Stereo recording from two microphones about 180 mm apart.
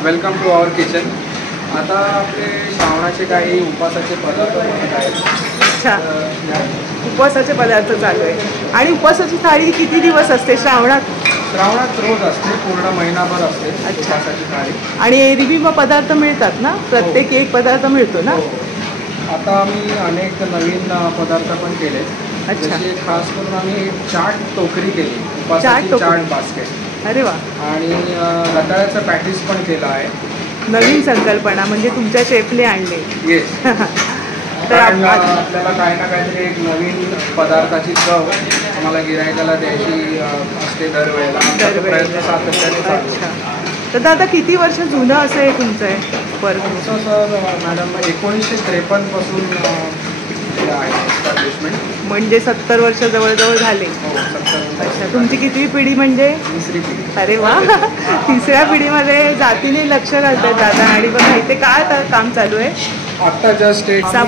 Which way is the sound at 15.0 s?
20° right (ahead or behind).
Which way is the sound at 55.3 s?
15° right (ahead or behind).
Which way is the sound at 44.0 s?
15° right (ahead or behind).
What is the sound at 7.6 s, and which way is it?
A woman's voice, 15° right (ahead or behind).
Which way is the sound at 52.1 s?
15° right (ahead or behind).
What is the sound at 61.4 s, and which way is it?
A woman's voice, 15° right (ahead or behind).